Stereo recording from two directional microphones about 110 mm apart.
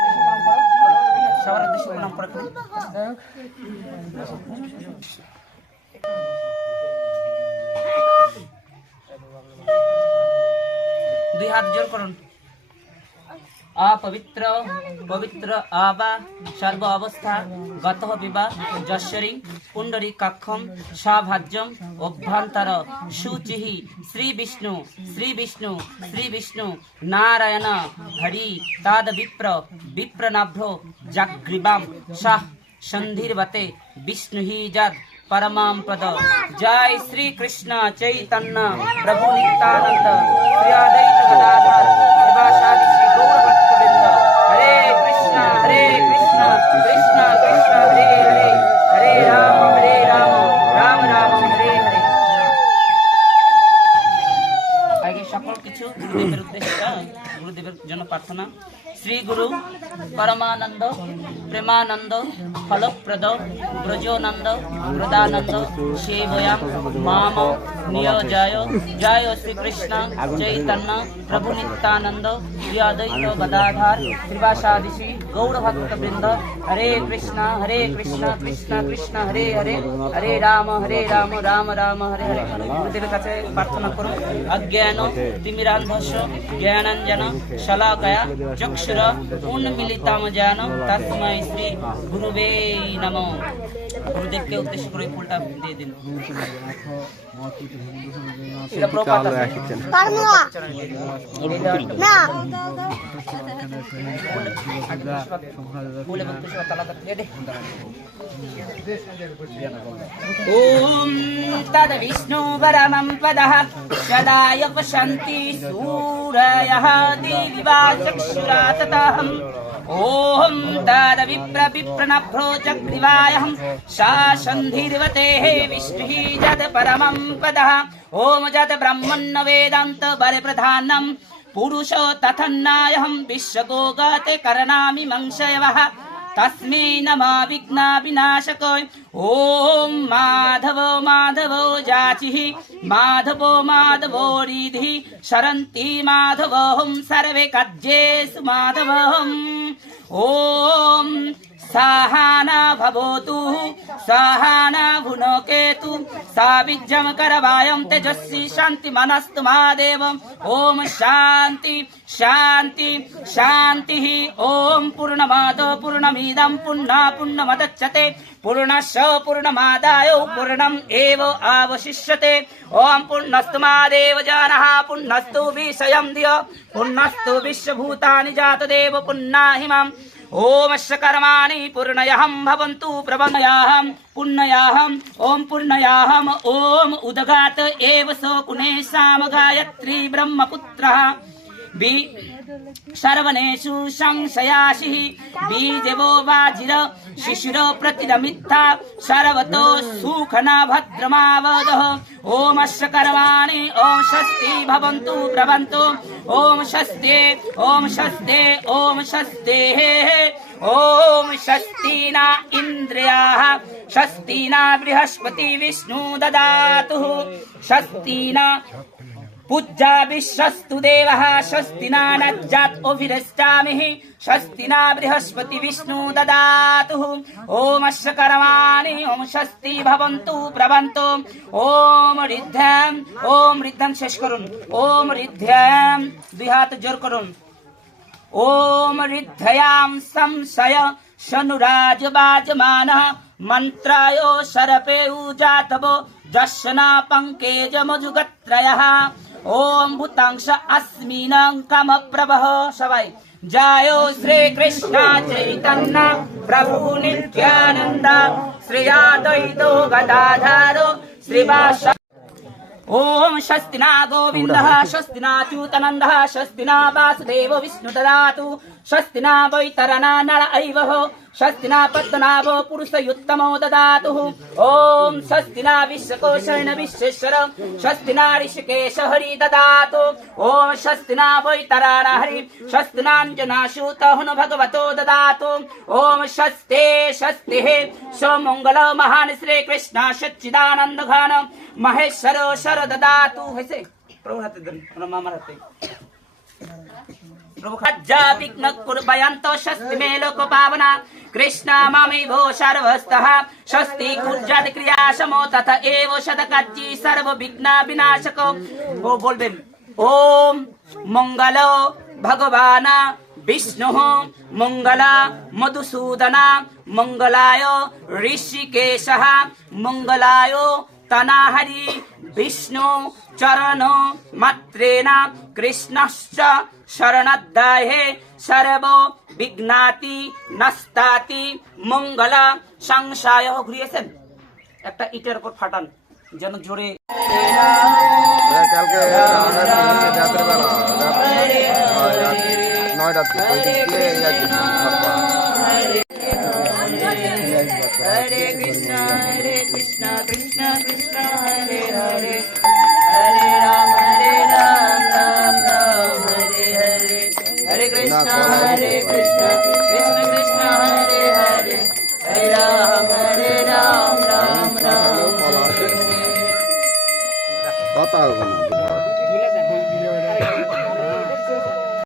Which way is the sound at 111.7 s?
35° left (ahead or behind).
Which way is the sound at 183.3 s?
45° left (ahead or behind).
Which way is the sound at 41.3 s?
5° left (ahead or behind).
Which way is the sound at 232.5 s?
30° left (ahead or behind).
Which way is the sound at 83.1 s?
20° left (ahead or behind).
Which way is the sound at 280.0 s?
Centre (ahead or behind).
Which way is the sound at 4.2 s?
15° left (ahead or behind).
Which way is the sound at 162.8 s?
35° left (ahead or behind).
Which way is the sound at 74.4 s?
30° left (ahead or behind).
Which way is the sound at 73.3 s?
40° left (ahead or behind).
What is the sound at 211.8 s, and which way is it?
Music, 25° left (ahead or behind).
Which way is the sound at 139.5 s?
40° left (ahead or behind).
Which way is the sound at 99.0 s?
Centre (ahead or behind).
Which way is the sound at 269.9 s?
5° right (ahead or behind).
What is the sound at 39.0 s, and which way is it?
Speech, centre (ahead or behind).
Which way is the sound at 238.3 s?
30° left (ahead or behind).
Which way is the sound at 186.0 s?
45° left (ahead or behind).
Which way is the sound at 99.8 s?
35° left (ahead or behind).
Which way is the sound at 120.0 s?
60° left (ahead or behind).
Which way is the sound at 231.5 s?
30° left (ahead or behind).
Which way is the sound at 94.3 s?
55° left (ahead or behind).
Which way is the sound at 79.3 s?
25° left (ahead or behind).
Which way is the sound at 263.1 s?
15° left (ahead or behind).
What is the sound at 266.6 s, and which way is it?
A capella, 15° right (ahead or behind).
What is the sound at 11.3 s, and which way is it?
A woman's voice, 40° left (ahead or behind).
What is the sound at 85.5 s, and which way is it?
Speech, 55° left (ahead or behind).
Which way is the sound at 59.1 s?
50° left (ahead or behind).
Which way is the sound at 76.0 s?
30° left (ahead or behind).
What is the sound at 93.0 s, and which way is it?
Speech, 55° left (ahead or behind).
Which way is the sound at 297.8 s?
5° right (ahead or behind).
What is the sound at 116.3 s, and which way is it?
A man's voice, 30° left (ahead or behind).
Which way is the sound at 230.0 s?
35° left (ahead or behind).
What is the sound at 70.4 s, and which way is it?
Speech, 50° left (ahead or behind).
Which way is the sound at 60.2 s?
50° left (ahead or behind).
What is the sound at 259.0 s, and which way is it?
A capella, 10° right (ahead or behind).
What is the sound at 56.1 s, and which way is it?
Dog, 15° left (ahead or behind).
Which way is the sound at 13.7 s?
40° left (ahead or behind).